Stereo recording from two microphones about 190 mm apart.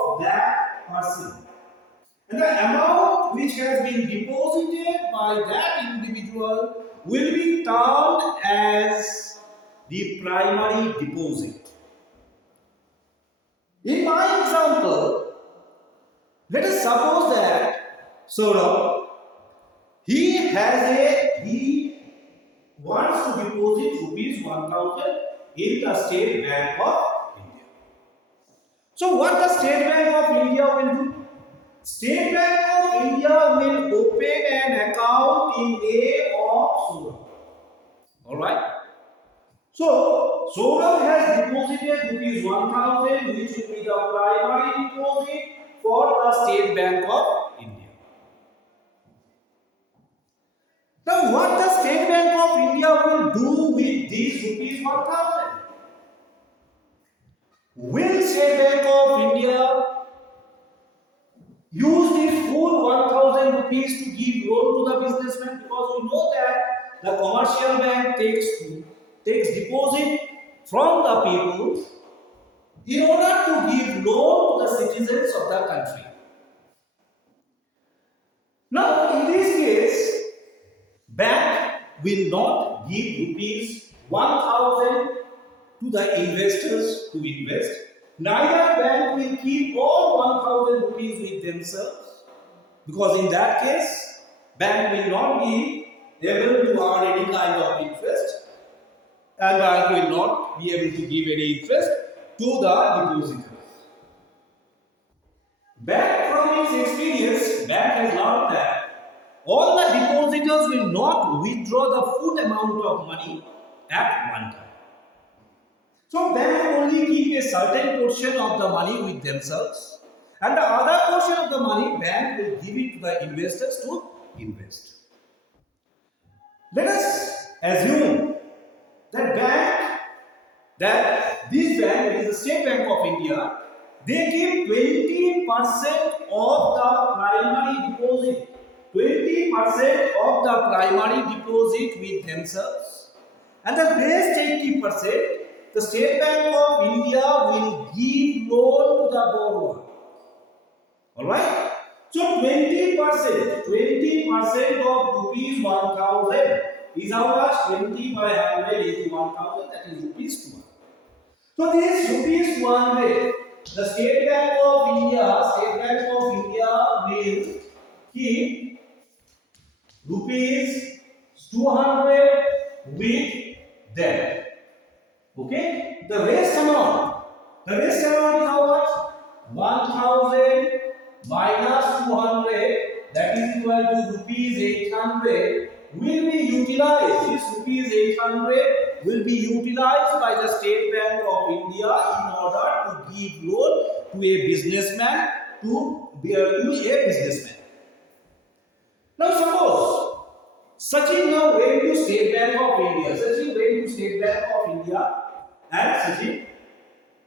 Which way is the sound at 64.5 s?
20° right (ahead or behind).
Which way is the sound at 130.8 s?
10° left (ahead or behind).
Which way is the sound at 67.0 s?
30° right (ahead or behind).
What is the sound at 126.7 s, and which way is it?
A man's voice, 10° left (ahead or behind).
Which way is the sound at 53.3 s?
20° left (ahead or behind).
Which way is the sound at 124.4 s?
5° right (ahead or behind).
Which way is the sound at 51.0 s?
15° left (ahead or behind).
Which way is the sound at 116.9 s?
20° left (ahead or behind).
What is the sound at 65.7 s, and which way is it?
Music, 20° right (ahead or behind).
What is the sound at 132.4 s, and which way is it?
A woman's voice, 5° left (ahead or behind).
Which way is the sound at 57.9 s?
15° right (ahead or behind).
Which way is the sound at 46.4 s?
Centre (ahead or behind).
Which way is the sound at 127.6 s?
25° left (ahead or behind).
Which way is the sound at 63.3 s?
20° right (ahead or behind).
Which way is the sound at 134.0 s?
15° left (ahead or behind).